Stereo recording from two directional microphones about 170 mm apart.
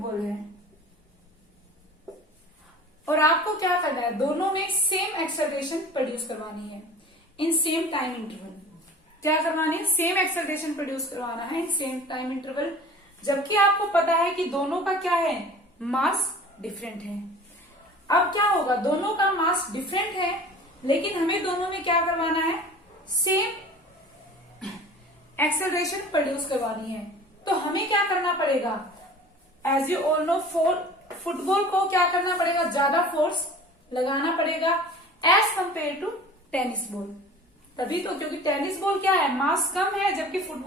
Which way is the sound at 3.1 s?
20° left (ahead or behind).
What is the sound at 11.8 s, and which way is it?
A woman's voice, 25° left (ahead or behind).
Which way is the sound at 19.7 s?
30° left (ahead or behind).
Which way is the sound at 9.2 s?
15° left (ahead or behind).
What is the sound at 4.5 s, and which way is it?
A woman's voice, 25° left (ahead or behind).